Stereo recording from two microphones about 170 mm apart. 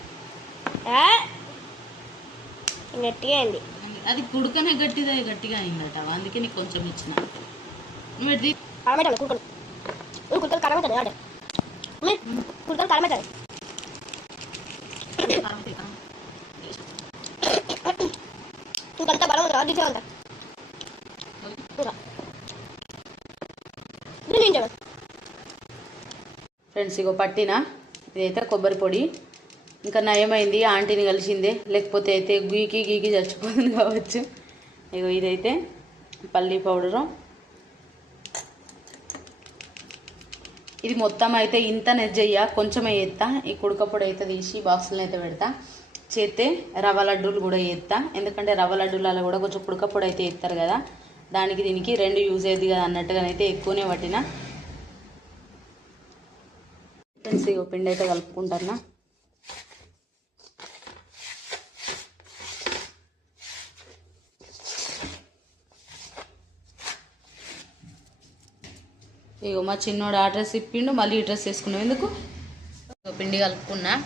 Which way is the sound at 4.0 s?
55° left (ahead or behind).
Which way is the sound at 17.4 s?
5° left (ahead or behind).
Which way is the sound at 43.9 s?
25° right (ahead or behind).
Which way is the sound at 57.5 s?
Centre (ahead or behind).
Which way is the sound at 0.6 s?
5° left (ahead or behind).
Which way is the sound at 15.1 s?
10° left (ahead or behind).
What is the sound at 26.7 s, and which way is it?
A woman's voice, 5° right (ahead or behind).